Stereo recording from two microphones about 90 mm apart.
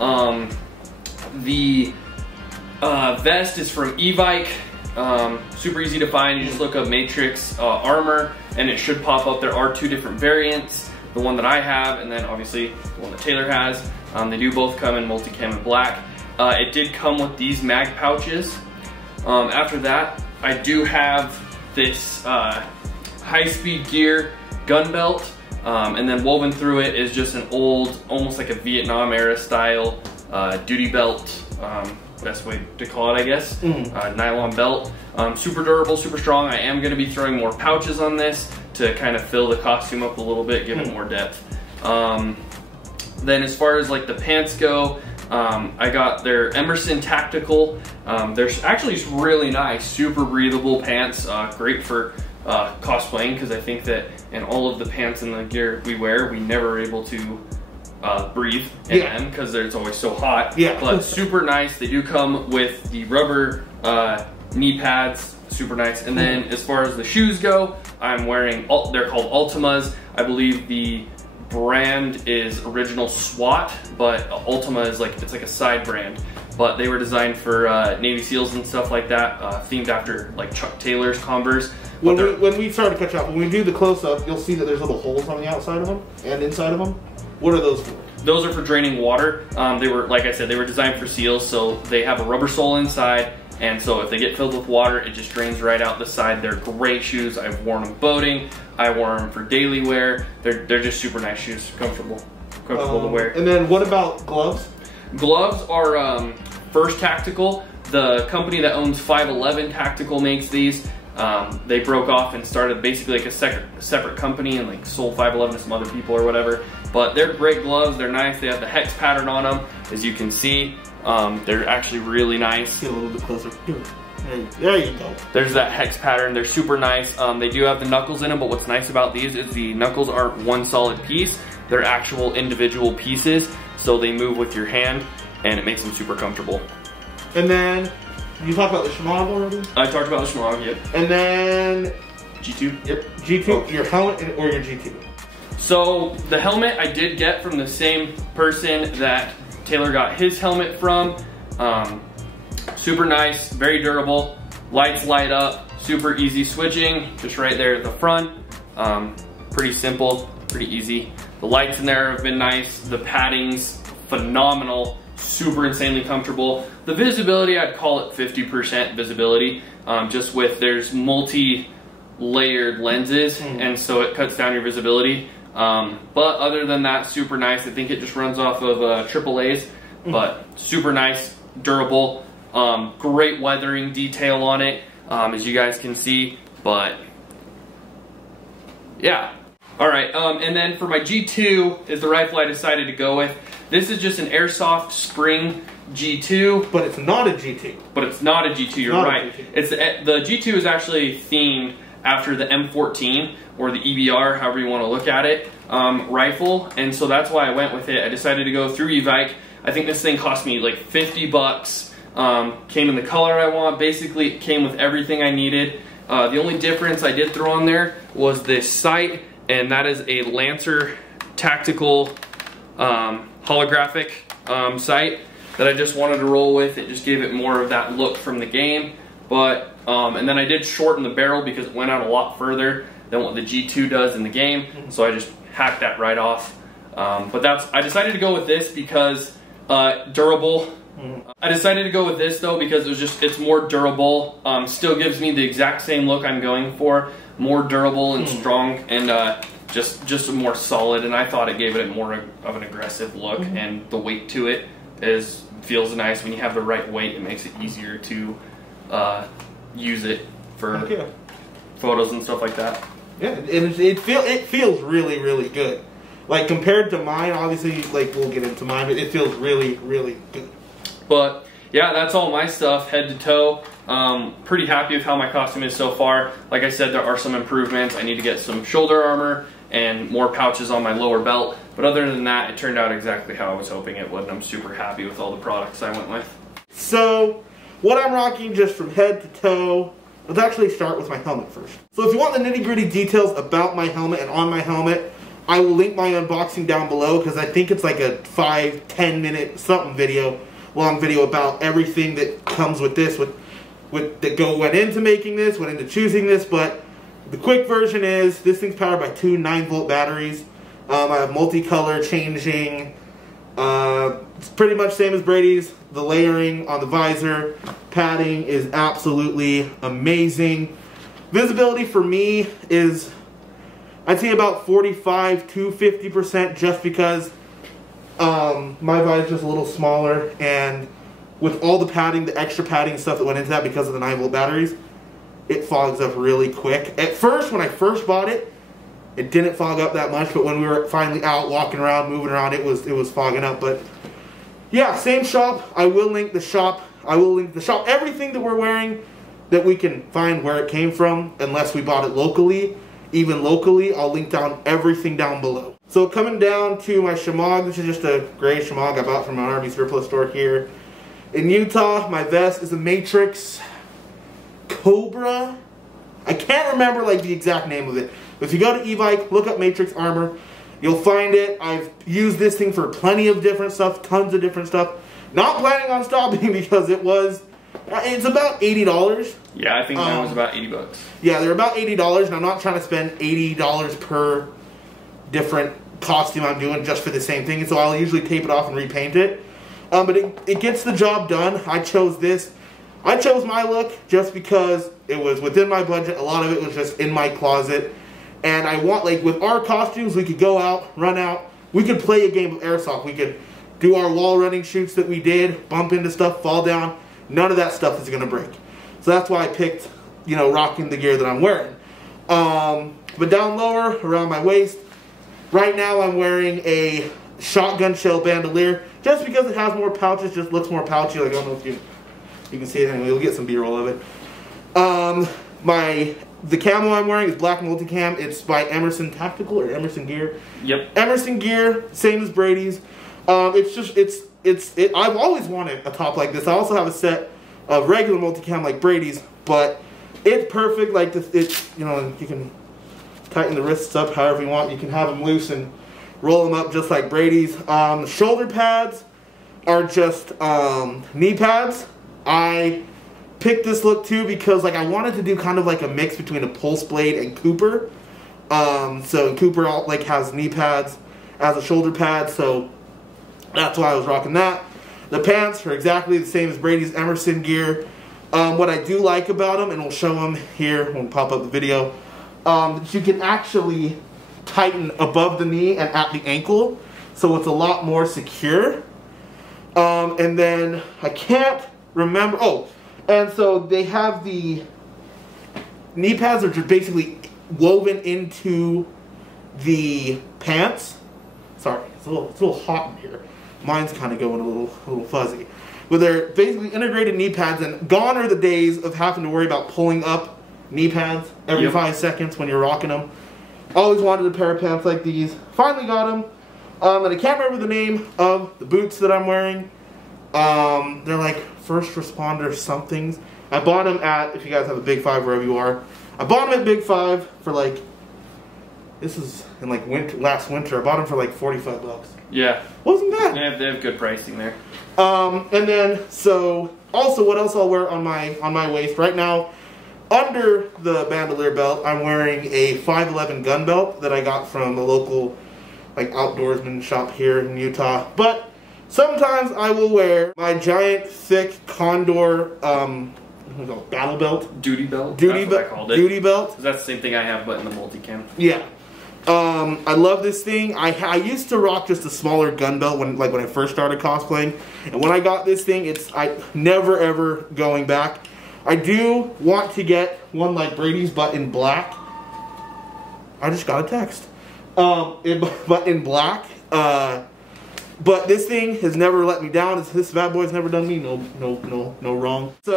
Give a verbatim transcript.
Um, the uh, vest is from Evike. Um, super easy to find. You just look up Matrix uh, Armor and it should pop up. There are two different variants, the one that I have and then obviously the one that Taylor has. Um, they do both come in multicam and black. Uh, it did come with these mag pouches. Um, after that, I do have this uh, high-speed gear gun belt, um, and then woven through it is just an old, almost like a Vietnam era style uh, duty belt. Um, best way to call it, I guess. Mm. Uh, nylon belt. Um, super durable, super strong. I am going to be throwing more pouches on this to kind of fill the costume up a little bit, give mm. it more depth. Um, then as far as like the pants go, um, I got their Emerson Tactical. Um, they're actually really nice, super breathable pants. Uh, great for uh, cosplaying, because I think that in all of the pants and the gear we wear, we never are able to Uh, breathe in yeah. them because it's always so hot. Yeah. But super nice. They do come with the rubber uh, knee pads. Super nice. And then as far as the shoes go, I'm wearing, they're called Ultimas. I believe the brand is Original SWAT, but Ultima is like, it's like a side brand. But they were designed for uh, Navy SEALs and stuff like that, uh, themed after like Chuck Taylor's Converse. When we, when we started to cut out, when we do the close-up, you'll see that there's little holes on the outside of them and inside of them. What are those for? Those are for draining water. Um, they were, like I said, they were designed for SEALs, so they have a rubber sole inside, and so if they get filled with water, it just drains right out the side. They're great shoes. I've worn them boating. I wore them for daily wear. They're, they're just super nice shoes, comfortable, comfortable um, to wear. And then what about gloves? Gloves are um, First Tactical. The company that owns five eleven Tactical makes these. Um, they broke off and started basically like a separate, separate company and like sold five eleven to some other people or whatever. But they're great gloves. They're nice. They have the hex pattern on them, as you can see. Um, they're actually really nice. Get a little bit closer. There you go. There's that hex pattern. They're super nice. Um, they do have the knuckles in them, but what's nice about these is the knuckles aren't one solid piece. They're actual individual pieces, so they move with your hand, and it makes them super comfortable. And then, you talked about the Shemagh already? I talked about the Shemagh, yep. And then... G two? Yep. G two, oh. Your helmet or your G two? So, the helmet I did get from the same person that Taylor got his helmet from. Um, super nice, very durable, lights light up, super easy switching, just right there at the front. Um, pretty simple, pretty easy. The lights in there have been nice. The padding's phenomenal, super insanely comfortable. The visibility, I'd call it fifty percent visibility, um, just with there's multi-layered lenses, mm. and so it cuts down your visibility. Um, but other than that, super nice. I think it just runs off of uh, triple A's, mm. but super nice, durable, um, great weathering detail on it, um, as you guys can see. But yeah. All right, um, and then for my G two is the rifle I decided to go with. This is just an Airsoft Spring G two. But it's not a G two. But it's not a G two, you're right. G two. It's the G two is actually themed after the M fourteen or the E B R, however you want to look at it, um, rifle. And so that's why I went with it. I decided to go through Evike. I think this thing cost me like fifty bucks. Um, came in the color I want. Basically, it came with everything I needed. Uh, the only difference I did throw on there was this sight, and that is a Lancer tactical um, holographic um, sight that I just wanted to roll with. It just gave it more of that look from the game. But um, and then I did shorten the barrel because it went out a lot further than what the G two does in the game. So I just hacked that right off. Um, but that's I decided to go with this because uh, durable. Mm-hmm. I decided to go with this though because it was just it's more durable. Um, still gives me the exact same look I'm going for. More durable and mm-hmm. strong, and uh, just just more solid. And I thought it gave it more of an aggressive look, mm-hmm. and the weight to it is feels nice. When you have the right weight, it makes it easier to uh, use it for okay. photos and stuff like that. Yeah, it it feel it feels really really good. Like compared to mine, obviously, like we'll get into mine, but it feels really really good. But yeah, that's all my stuff, head to toe. Um, pretty happy with how my costume is so far. Like I said, there are some improvements. I need to get some shoulder armor and more pouches on my lower belt. But other than that, it turned out exactly how I was hoping it would, and I'm super happy with all the products I went with. So, what I'm rocking just from head to toe, let's actually start with my helmet first. So if you want the nitty-gritty details about my helmet and on my helmet, I will link my unboxing down below because I think it's like a five, ten minute something video, long video about everything that comes with this, with with that go went into making this, went into choosing this, but the quick version is this thing's powered by two nine volt batteries. Um, I have multicolor changing. Uh, it's pretty much same as Brady's. The layering on the visor, padding is absolutely amazing. Visibility for me is, I'd say about forty-five to fifty percent, just because um, my visor is just a little smaller, and with all the padding, the extra padding stuff that went into that because of the nine volt batteries, it fogs up really quick. At first, when I first bought it, it didn't fog up that much, but when we were finally out walking around, moving around, it was it was fogging up. But yeah, same shop. I will link the shop. I will link the shop. Everything that we're wearing, that we can find where it came from, unless we bought it locally. Even locally, I'll link down everything down below. So coming down to my Shemagh, this is just a gray Shemagh I bought from an Army surplus store here in Utah. My vest is a Matrix Cobra. I can't remember like the exact name of it. But if you go to e-bike, look up Matrix Armor, you'll find it. I've used this thing for plenty of different stuff, tons of different stuff. Not planning on stopping because it was, it's about eighty dollars. Yeah, I think mine um, was about eighty bucks. Yeah, they're about eighty dollars, and I'm not trying to spend eighty dollars per different costume I'm doing just for the same thing. And so I'll usually tape it off and repaint it. Um, but it, it gets the job done. I chose this. I chose my look just because it was within my budget. A lot of it was just in my closet. And I want, like, with our costumes, we could go out, run out. We could play a game of airsoft. We could do our wall running shoots that we did, bump into stuff, fall down. None of that stuff is going to break. So that's why I picked, you know, rocking the gear that I'm wearing. Um, but down lower, around my waist, right now I'm wearing a shotgun shell bandolier. Just because it has more pouches, just looks more pouchy. Like, I don't know if you, you can see it anyway. We'll get some B-roll of it. Um, my... The camo I'm wearing is black multicam. It's by Emerson Tactical or Emerson Gear. Yep. Emerson Gear, same as Brady's. Um, it's just it's it's it, I've always wanted a top like this. I also have a set of regular multicam like Brady's, but it's perfect. Like this, it's you know you can tighten the wrists up however you want. You can have them loose and roll them up just like Brady's. Um, the shoulder pads are just um, knee pads. I picked this look too because like I wanted to do kind of like a mix between a Pulse Blade and Cooper. Um, so Cooper like has knee pads as a shoulder pad, so that's why I was rocking that. The pants are exactly the same as Brady's Emerson Gear. Um, what I do like about them, and we'll show them here when we pop up the video, um, that you can actually tighten above the knee and at the ankle, so it's a lot more secure. Um, and then I can't remember. Oh. And so they have the knee pads are just basically woven into the pants. Sorry, it's a little, it's a little hot in here. Mine's kind of going a little, a little fuzzy. But they're basically integrated knee pads, and gone are the days of having to worry about pulling up knee pads every yep. five seconds when you're rocking them. Always wanted a pair of pants like these. Finally got them. Um, and I can't remember the name of the boots that I'm wearing. Um, they're like first responder somethings. I bought them at, if you guys have a Big Five wherever you are, I bought them at Big Five for like, this is in like winter, last winter. I bought them for like forty-five bucks. Yeah. Wasn't bad. Yeah, they have good pricing there. Um, and then, so, also what else I'll wear on my, on my waist right now, under the bandolier belt, I'm wearing a five eleven gun belt that I got from the local like outdoorsman shop here in Utah. But sometimes I will wear my giant, thick Condor um, what call it, battle belt. Duty belt. Duty belt. I called it. Duty belt. That's the same thing I have, but in the multicam. Yeah. Um, I love this thing. I I used to rock just a smaller gun belt when like when I first started cosplaying, and when I got this thing, it's I never ever going back. I do want to get one like Brady's, but in black. I just got a text. Um, it, but in black. Uh. But this thing has never let me down. This bad boy's never done me no no no no wrong. So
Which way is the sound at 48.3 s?
10° left (ahead or behind).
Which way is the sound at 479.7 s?
5° right (ahead or behind).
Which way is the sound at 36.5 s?
5° left (ahead or behind).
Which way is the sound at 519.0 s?
5° right (ahead or behind).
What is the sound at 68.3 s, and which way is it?
Speech, 5° left (ahead or behind).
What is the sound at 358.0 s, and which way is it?
Speech, 5° right (ahead or behind).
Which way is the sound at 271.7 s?
10° left (ahead or behind).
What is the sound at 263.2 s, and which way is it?
A man's voice, 5° right (ahead or behind).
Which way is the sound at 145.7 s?
20° left (ahead or behind).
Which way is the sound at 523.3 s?
10° left (ahead or behind).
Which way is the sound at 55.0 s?
15° left (ahead or behind).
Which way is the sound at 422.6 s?
Centre (ahead or behind).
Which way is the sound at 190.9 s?
15° left (ahead or behind).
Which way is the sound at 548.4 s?
Centre (ahead or behind).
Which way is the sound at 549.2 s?
Centre (ahead or behind).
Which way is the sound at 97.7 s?
15° left (ahead or behind).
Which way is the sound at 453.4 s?
Centre (ahead or behind).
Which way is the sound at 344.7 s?
5° right (ahead or behind).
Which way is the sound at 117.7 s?
15° left (ahead or behind).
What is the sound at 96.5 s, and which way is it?
Speech, centre (ahead or behind).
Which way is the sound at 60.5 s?
Centre (ahead or behind).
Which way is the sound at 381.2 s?
Centre (ahead or behind).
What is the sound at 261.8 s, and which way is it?
Speech, 20° left (ahead or behind).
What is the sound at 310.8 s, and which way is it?
A man's voice, centre (ahead or behind).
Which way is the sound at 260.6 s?
Centre (ahead or behind).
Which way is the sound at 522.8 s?
5° right (ahead or behind).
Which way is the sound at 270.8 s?
15° left (ahead or behind).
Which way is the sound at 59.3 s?
15° left (ahead or behind).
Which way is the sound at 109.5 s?
Centre (ahead or behind).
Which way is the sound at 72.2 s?
15° left (ahead or behind).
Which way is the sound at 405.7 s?
Centre (ahead or behind).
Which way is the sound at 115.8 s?
Centre (ahead or behind).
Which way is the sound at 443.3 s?
5° right (ahead or behind).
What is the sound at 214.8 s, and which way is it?
Speech, 10° left (ahead or behind).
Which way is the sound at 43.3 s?
10° left (ahead or behind).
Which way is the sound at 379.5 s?
10° left (ahead or behind).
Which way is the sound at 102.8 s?
Centre (ahead or behind).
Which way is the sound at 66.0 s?
20° left (ahead or behind).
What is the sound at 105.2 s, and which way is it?
Speech, 15° left (ahead or behind).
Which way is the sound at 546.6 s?
15° left (ahead or behind).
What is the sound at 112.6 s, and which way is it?
Speech, 15° left (ahead or behind).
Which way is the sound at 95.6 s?
15° left (ahead or behind).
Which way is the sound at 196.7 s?
5° right (ahead or behind).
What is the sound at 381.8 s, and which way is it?
Speech, 5° right (ahead or behind).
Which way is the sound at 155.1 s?
15° left (ahead or behind).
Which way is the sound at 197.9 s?
15° left (ahead or behind).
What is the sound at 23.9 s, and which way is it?
Speech, 10° left (ahead or behind).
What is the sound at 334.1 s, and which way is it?
Speech, 5° right (ahead or behind).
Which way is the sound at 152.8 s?
15° left (ahead or behind).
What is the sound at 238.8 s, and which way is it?
Speech, 15° left (ahead or behind).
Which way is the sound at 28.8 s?
5° left (ahead or behind).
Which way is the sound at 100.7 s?
10° left (ahead or behind).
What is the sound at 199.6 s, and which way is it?
Speech, 10° left (ahead or behind).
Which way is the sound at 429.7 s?
Centre (ahead or behind).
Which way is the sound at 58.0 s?
15° left (ahead or behind).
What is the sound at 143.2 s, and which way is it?
Speech, 5° right (ahead or behind).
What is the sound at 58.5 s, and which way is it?
Speech, 5° right (ahead or behind).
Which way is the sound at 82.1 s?
Centre (ahead or behind).